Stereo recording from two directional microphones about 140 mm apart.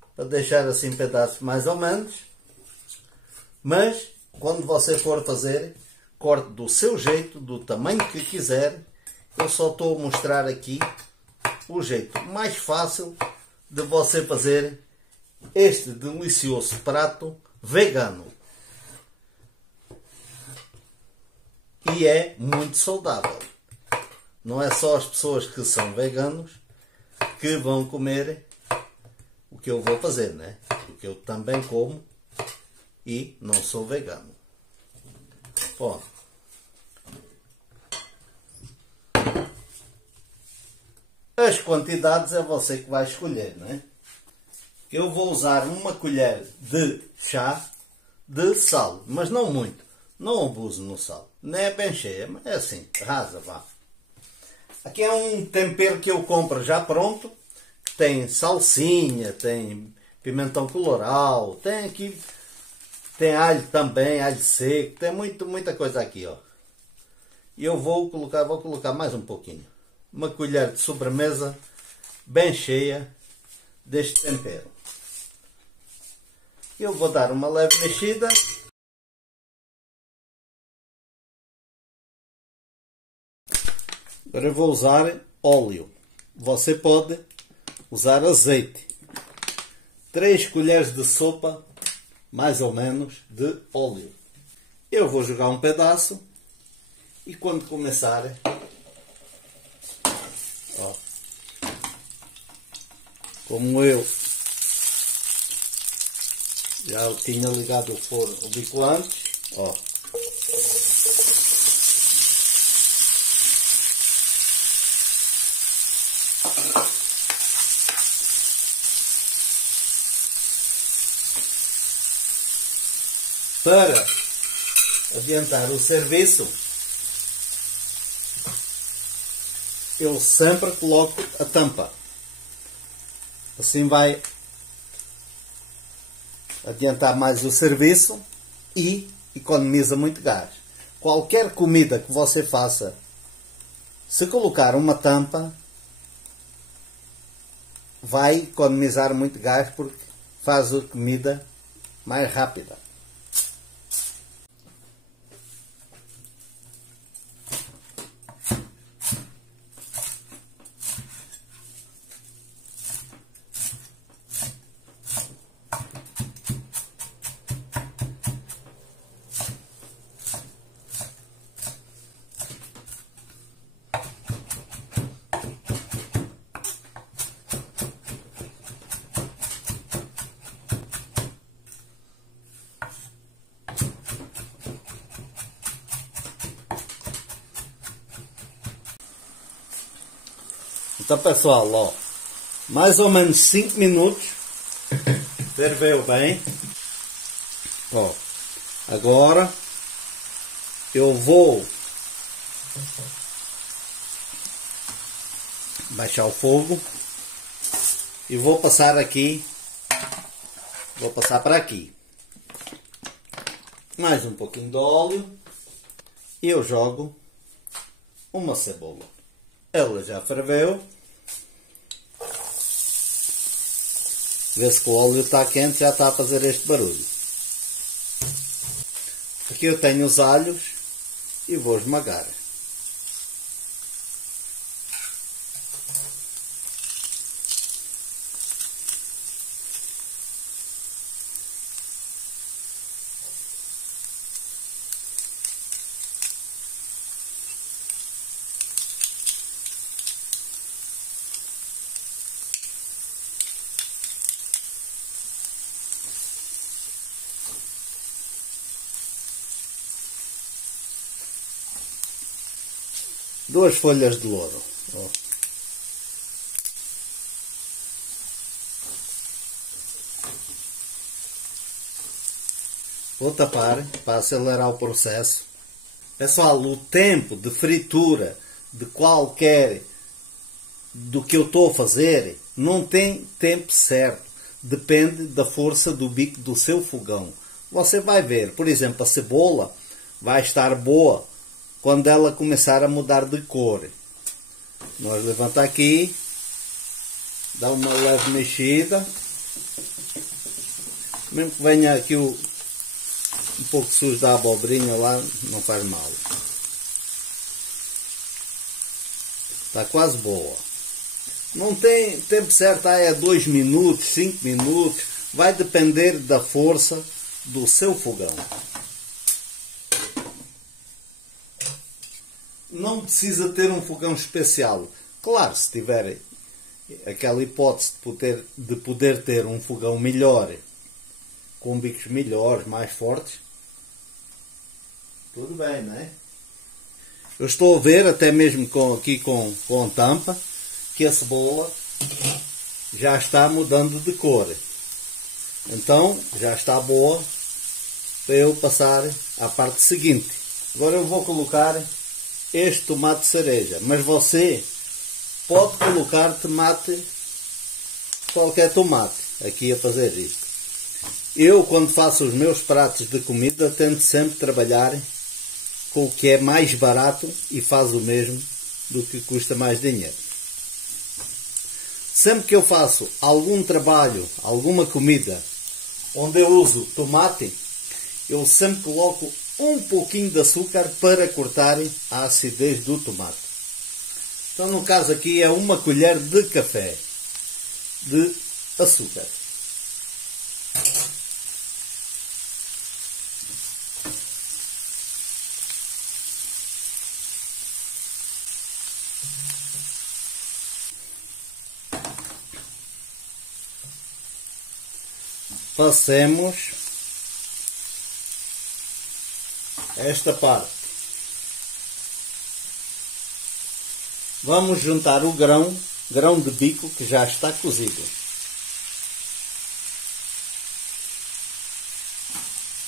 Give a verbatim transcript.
para deixar assim pedaços mais ou menos, mas quando você for fazer, corte do seu jeito, do tamanho que quiser. Eu só estou a mostrar aqui o jeito mais fácil de você fazer este delicioso prato vegano. E é muito saudável. Não é só as pessoas que são veganos que vão comer o que eu vou fazer, né? Porque eu também como e não sou vegano. Ó. As quantidades é você que vai escolher, né? Eu vou usar uma colher de chá de sal, mas não muito. Não abuso no sal. Não é bem cheia, mas é assim, rasa, vá. Aqui é um tempero que eu compro já pronto. Tem salsinha, tem pimentão colorau, tem aqui, tem alho também, alho seco, tem muito, muita coisa aqui, ó. E eu vou colocar, vou colocar mais um pouquinho. Uma colher de sobremesa bem cheia deste tempero. Eu vou dar uma leve mexida. Agora eu vou usar óleo. Você pode usar azeite. três colheres de sopa, mais ou menos, de óleo. Eu vou jogar um pedaço e quando começar, ó, como eu já tinha ligado o forno, o bico antes, ó. Para adiantar o serviço, eu sempre coloco a tampa. Assim vai adiantar mais o serviço e economiza muito gás. Qualquer comida que você faça, se colocar uma tampa, vai economizar muito gás porque faz a comida mais rápida. Então pessoal, ó, mais ou menos cinco minutos, ferveu bem. Ó, agora eu vou baixar o fogo e vou passar aqui, vou passar para aqui Mais um pouquinho de óleo. E eu jogo uma cebola. Ela já ferveu. Vê-se que o óleo está quente, já está a fazer este barulho. Aqui eu tenho os alhos e vou esmagar. Duas folhas de louro. Oh. Vou tapar para acelerar o processo. Pessoal, o tempo de fritura de qualquer do que eu estou a fazer não tem tempo certo. Depende da força do bico do seu fogão. Você vai ver, por exemplo, a cebola vai estar boa quando ela começar a mudar de cor. Nós levanta aqui, dá uma leve mexida, mesmo que venha aqui o, um pouco sujo da abobrinha lá, não faz mal. Está quase boa. Não tem tempo certo, ah, é dois minutos, cinco minutos, vai depender da força do seu fogão. Não precisa ter um fogão especial. Claro, se tiver aquela hipótese de poder, de poder ter um fogão melhor, com bicos melhores, mais fortes, tudo bem, não é? Eu estou a ver, até mesmo com, aqui com, com tampa, que a cebola já está mudando de cor. Então, já está boa para eu passar à parte seguinte. Agora eu vou colocar este tomate cereja, mas você pode colocar tomate, qualquer tomate, aqui a fazer isto. Eu, quando faço os meus pratos de comida, tento sempre trabalhar com o que é mais barato e faz o mesmo do que custa mais dinheiro. Sempre que eu faço algum trabalho, alguma comida, onde eu uso tomate, eu sempre coloco um pouquinho de açúcar para cortar a acidez do tomate. Então, no caso aqui, é uma colher de café de açúcar. Passemos esta parte. Vamos juntar o grão, grão de bico que já está cozido.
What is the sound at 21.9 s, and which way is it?
Speech, centre (ahead or behind).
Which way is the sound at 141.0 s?
45° left (ahead or behind).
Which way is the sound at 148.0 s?
25° left (ahead or behind).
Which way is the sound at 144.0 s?
30° left (ahead or behind).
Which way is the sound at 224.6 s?
90° left.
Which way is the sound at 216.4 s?
65° left (ahead or behind).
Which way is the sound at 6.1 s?
10° right (ahead or behind).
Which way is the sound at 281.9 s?
65° left (ahead or behind).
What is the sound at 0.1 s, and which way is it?
Speech, 15° right (ahead or behind).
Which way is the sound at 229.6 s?
90° left.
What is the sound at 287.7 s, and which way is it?
Speech, 90° left.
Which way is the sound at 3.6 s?
15° right (ahead or behind).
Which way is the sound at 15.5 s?
20° right (ahead or behind).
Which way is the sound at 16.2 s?
5° right (ahead or behind).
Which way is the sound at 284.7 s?
70° left (ahead or behind).